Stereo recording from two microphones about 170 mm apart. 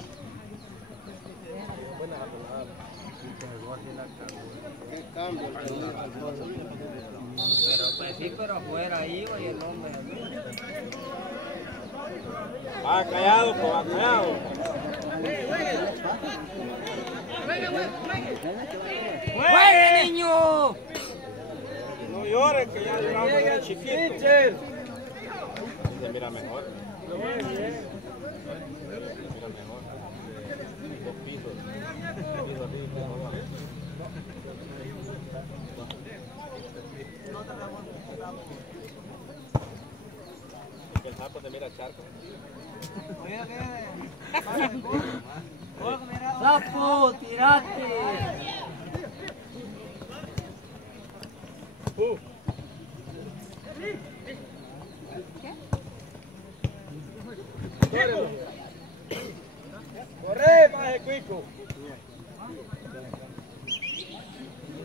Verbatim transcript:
Pero pues sí, pero fuera ahí, y el hombre. Va callado, pues va callado. ¡Juegue, niño! No llores, que ya lloramos de chiquito. Se mira mejor. Se mira mejor. Dos pisos. Piso arriba, piso abajo. Es que el sapo te mira charco. ¡Sapo, tirate! Uh. ¿Qué? ¡Corre, más cuico!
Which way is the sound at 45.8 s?
40° left (ahead or behind).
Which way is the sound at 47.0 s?
40° right (ahead or behind).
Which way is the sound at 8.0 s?
45° right (ahead or behind).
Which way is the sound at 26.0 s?
30° left (ahead or behind).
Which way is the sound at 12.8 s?
30° left (ahead or behind).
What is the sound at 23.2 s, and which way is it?
Speech, 65° right (ahead or behind).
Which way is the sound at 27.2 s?
50° right (ahead or behind).